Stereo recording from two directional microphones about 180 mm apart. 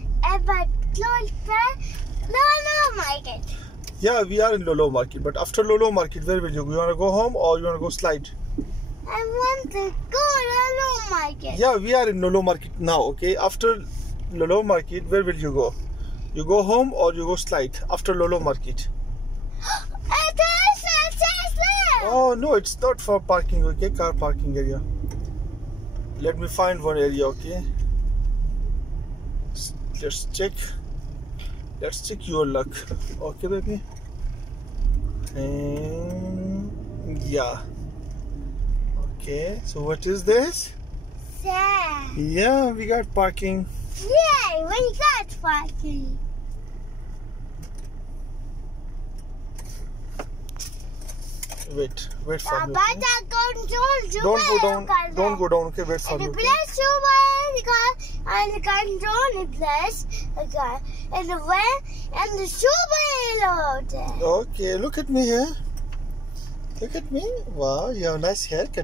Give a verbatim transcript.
But Lolo Market. Yeah, we are in Lolo Market. But after Lolo Market, where will you go? You want to go home or you want to go slide? I want to go Lolo Market. Yeah, we are in Lolo Market now. Okay. After Lolo Market, where will you go? You go home or you go slide after Lolo Market? Oh no, it's not for parking. Okay, car parking area. Let me find one area. Okay. Let's check. Let's check your luck. Okay, baby. And yeah. Okay. So what is this? Yeah. Yeah, we got parking. Yeah, we got parking. Wait, wait for me. Okay? Don't go down. Don't go down. Okay, wait for me. Okay? And the control place, okay, and the way and the super. Okay, look at me here. Look at me. Wow, you have a nice haircut.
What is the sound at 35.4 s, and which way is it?
Speech, 35° left (ahead or behind).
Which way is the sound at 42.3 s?
40° left (ahead or behind).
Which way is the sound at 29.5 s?
30° left (ahead or behind).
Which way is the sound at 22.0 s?
25° left (ahead or behind).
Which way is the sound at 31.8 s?
30° left (ahead or behind).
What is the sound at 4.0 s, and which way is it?
A man's voice, 25° left (ahead or behind).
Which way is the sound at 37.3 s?
35° left (ahead or behind).